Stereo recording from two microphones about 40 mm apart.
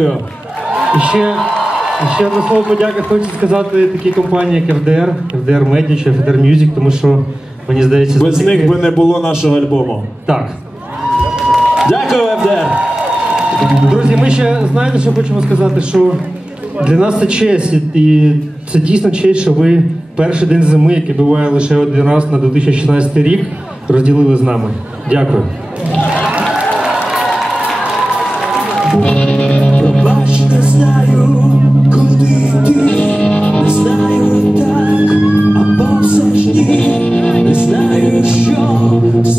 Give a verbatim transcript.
І ще, ще одне слово подяки хочу сказати такій компанії, як еф де ер, еф де ер Media чи еф де ер Music, тому що, мені здається... Без них таки... би не було нашого альбому. Так. Дякую, еф де ер! Друзі, ми ще, знаєте, що хочемо сказати, що для нас це честь, і це дійсно честь, що ви перший день зими, який буває лише один раз на дві тисячі шістнадцятий рік, розділили з нами. Дякую. Пробач, не знаю, куди йти, не знаю так, або все ж ні, не знаю, що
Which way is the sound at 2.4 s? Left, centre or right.
Right.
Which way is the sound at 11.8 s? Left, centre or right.
Centre.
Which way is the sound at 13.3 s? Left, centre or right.
Centre.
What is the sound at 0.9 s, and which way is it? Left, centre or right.
A man's voice, right.